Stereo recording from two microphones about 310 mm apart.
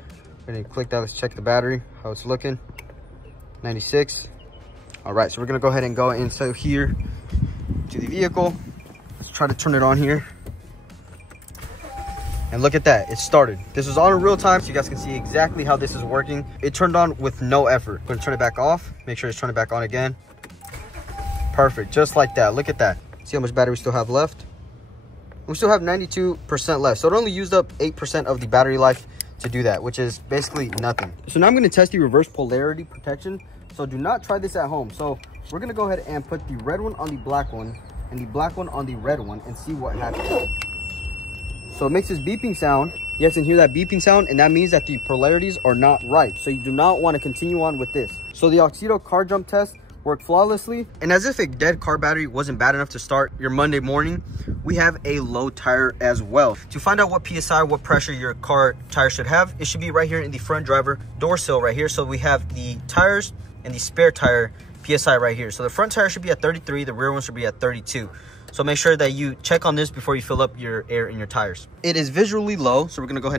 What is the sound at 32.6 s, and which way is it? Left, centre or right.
Speech, centre.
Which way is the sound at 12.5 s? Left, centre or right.
Centre.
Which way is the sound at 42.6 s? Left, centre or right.
Centre.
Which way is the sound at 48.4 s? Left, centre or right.
Left.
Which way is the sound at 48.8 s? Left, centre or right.
Centre.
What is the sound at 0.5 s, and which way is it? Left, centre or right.
Speech, centre.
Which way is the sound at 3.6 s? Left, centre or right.
Centre.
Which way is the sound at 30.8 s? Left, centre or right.
Centre.